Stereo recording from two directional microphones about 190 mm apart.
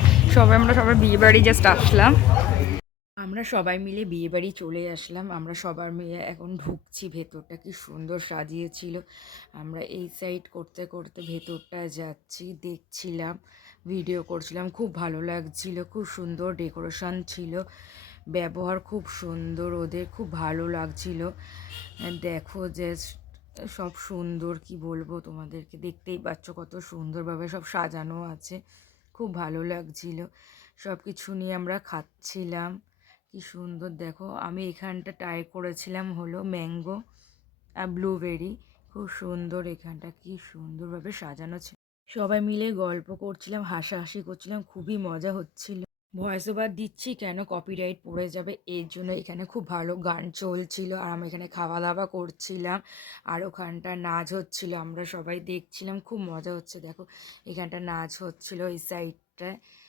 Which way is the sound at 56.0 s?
10° right (ahead or behind).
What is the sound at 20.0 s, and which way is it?
Speech, 20° right (ahead or behind).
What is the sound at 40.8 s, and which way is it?
Speech, 20° right (ahead or behind).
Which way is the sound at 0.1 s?
Centre (ahead or behind).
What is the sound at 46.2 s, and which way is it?
Speech, 35° right (ahead or behind).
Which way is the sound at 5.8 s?
30° right (ahead or behind).